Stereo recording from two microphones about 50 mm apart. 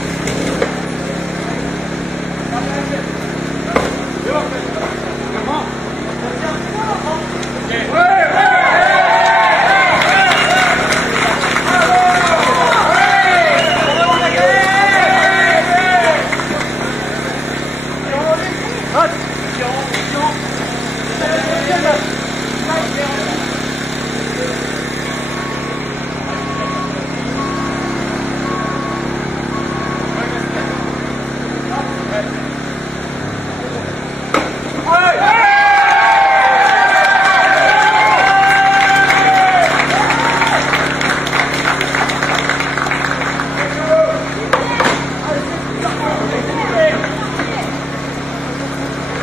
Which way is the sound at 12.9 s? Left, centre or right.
Centre.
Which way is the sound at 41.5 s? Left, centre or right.
Right.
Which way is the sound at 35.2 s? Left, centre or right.
Right.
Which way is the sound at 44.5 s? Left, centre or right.
Centre.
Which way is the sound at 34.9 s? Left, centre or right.
Right.